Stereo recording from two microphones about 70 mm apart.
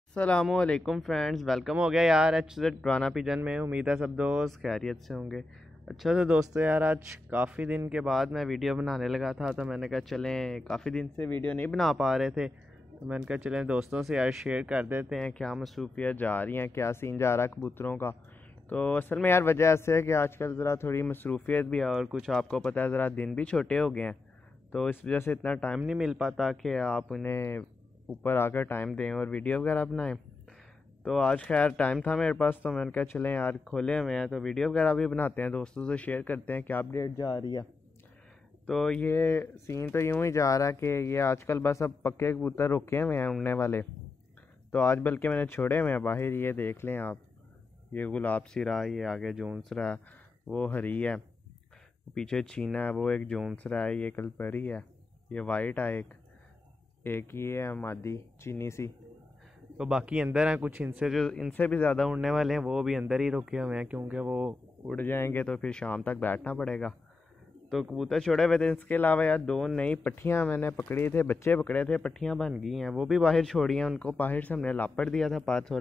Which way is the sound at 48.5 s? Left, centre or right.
Centre.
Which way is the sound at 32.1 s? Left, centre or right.
Centre.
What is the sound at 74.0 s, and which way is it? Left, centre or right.
Speech, centre.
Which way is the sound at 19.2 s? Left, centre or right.
Left.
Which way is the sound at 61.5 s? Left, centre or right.
Left.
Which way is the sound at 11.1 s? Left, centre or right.
Left.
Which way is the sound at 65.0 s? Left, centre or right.
Left.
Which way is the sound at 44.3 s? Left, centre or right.
Left.